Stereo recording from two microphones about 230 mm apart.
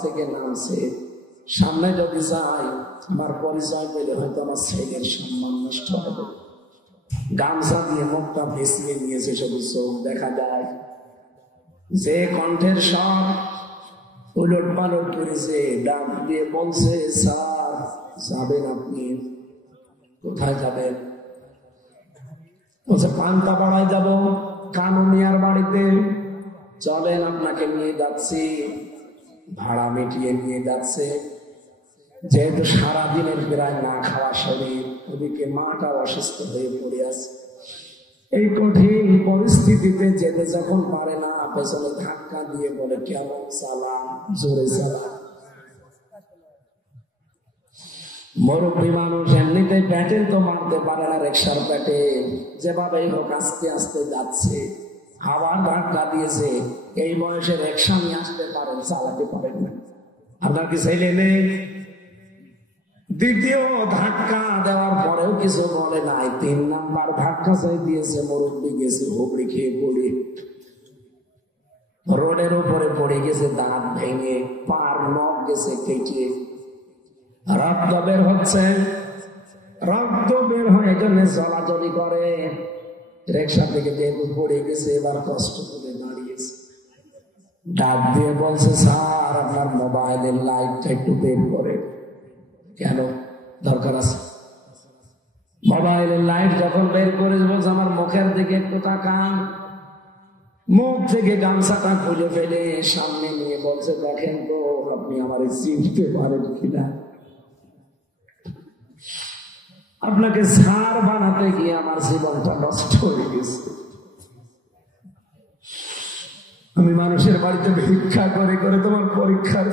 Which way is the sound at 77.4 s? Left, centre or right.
Right.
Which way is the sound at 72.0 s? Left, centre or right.
Right.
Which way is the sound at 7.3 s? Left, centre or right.
Right.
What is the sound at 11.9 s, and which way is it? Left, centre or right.
A man's voice, right.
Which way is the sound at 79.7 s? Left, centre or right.
Right.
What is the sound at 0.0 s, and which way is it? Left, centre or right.
A man's voice, right.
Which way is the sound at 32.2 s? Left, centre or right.
Right.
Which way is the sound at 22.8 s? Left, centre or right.
Right.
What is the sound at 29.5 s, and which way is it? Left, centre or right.
A man's voice, right.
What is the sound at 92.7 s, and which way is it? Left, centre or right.
A man's voice, right.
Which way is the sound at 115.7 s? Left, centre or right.
Right.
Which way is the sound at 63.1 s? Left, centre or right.
Right.